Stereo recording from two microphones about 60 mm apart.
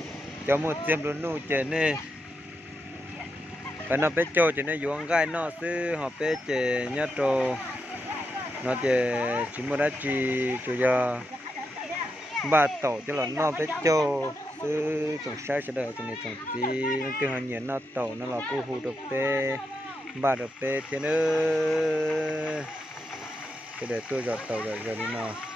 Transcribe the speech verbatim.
cho một xem luôn nu chơi nè bạn nó bé trâu chơi nè yuang gai nó sư họ bé chơi nhá trâu nó chơi chỉ một đá chi cho giờ ba tổ cho là nó bé trâu sư trồng sai sẽ đợi cho này trồng tí từ hàng nhện nó tổ nó là cô hù được bé ba được bé thế nữa cái để tôi giọt tàu rồi giờ đi nào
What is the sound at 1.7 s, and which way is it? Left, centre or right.
Speech, centre.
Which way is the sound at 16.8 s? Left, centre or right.
Right.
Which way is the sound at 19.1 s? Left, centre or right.
Right.